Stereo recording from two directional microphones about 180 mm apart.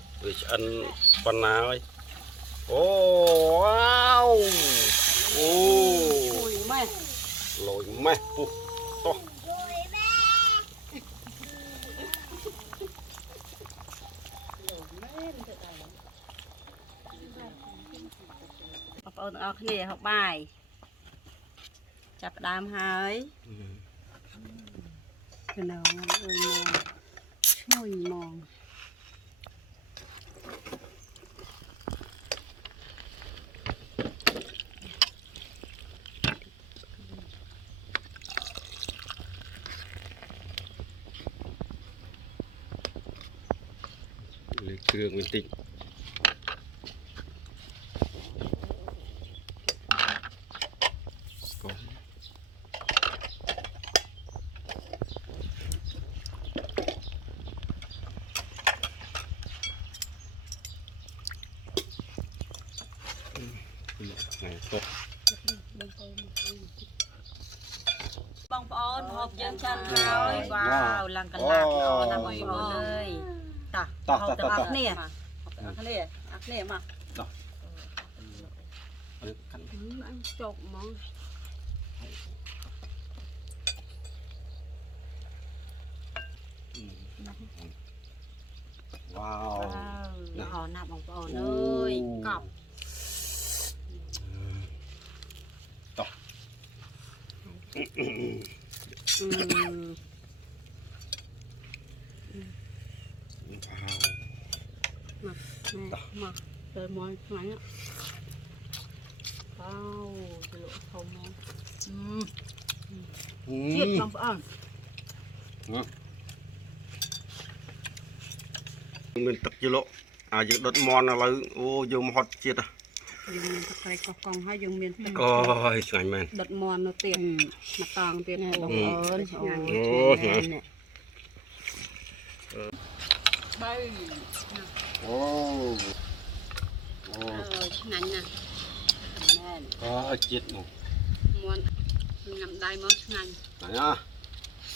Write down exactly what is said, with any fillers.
which ăn phần nào ấy. Oh wow. Oh. Lồi mẹ. To. Ông ở kia học bài chập đam hơi cái nào ơi mòn mùi mòn lấy đường nguyên tịnh bông bông hộp dân chân rồi wow lăng cả lạc nó nằm ở đây ta hộp từ ác nè hộp từ ác nè ác nè mà anh chọc món wow họ nằm bông bông ơi cọp Mm. Wow. Mà, mà, rồi mồi máy á. Wow, cái lỗ thông không? Mm. Mm. Chiết không phải ăn. Mm. Mình tập chưa lộ. À, dựng đốt mòn là lấy, ô, dùng hot chiết à. Dùng miền tây cây có con hay dùng miền tây. Ôi, sành men. Đợt mòn nó tiền, mặt tàng tiền bông ơn. Ôi, nè. Bay. Ô. Ô. Ngành nè. Men. Có chết một. Mòn nằm đây món ngành. Này nhá.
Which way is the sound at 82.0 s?
5° right (ahead or behind).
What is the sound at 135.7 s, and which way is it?
Speech, 25° right (ahead or behind).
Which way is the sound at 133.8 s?
35° right (ahead or behind).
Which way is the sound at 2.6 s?
10° left (ahead or behind).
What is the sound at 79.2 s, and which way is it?
Stir, 10° left (ahead or behind).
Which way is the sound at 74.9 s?
15° right (ahead or behind).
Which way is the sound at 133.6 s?
15° right (ahead or behind).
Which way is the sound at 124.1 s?
30° right (ahead or behind).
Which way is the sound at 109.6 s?
15° right (ahead or behind).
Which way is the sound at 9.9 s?
55° right (ahead or behind).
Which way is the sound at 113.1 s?
30° left (ahead or behind).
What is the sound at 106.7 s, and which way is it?
Speech, 30° right (ahead or behind).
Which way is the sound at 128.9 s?
45° right (ahead or behind).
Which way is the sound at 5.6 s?
10° right (ahead or behind).